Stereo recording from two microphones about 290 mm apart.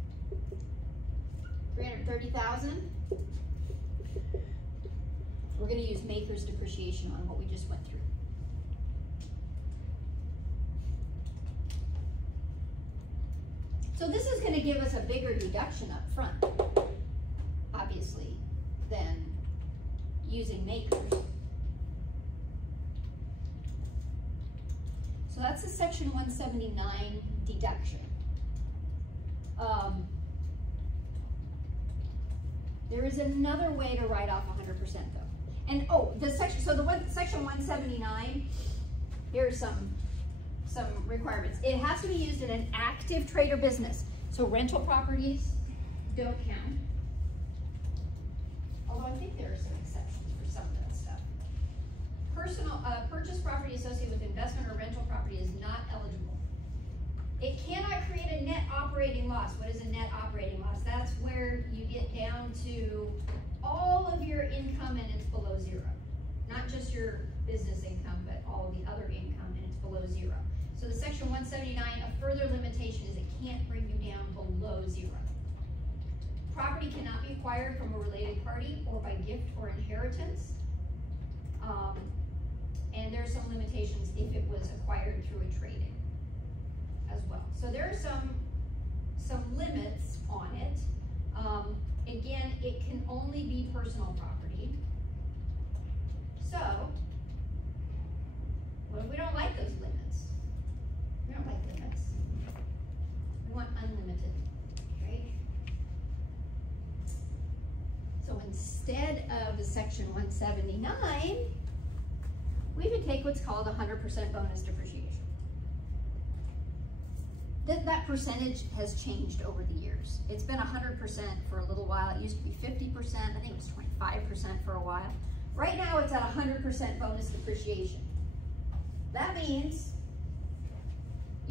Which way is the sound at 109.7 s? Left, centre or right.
Left.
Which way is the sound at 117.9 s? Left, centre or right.
Centre.